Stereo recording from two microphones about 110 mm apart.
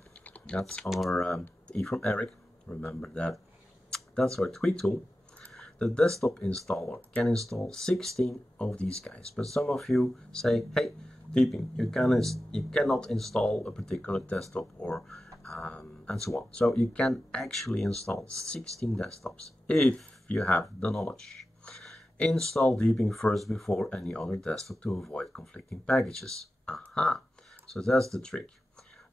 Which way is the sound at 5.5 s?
5° left (ahead or behind).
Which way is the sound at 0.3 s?
10° left (ahead or behind).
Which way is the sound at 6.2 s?
5° left (ahead or behind).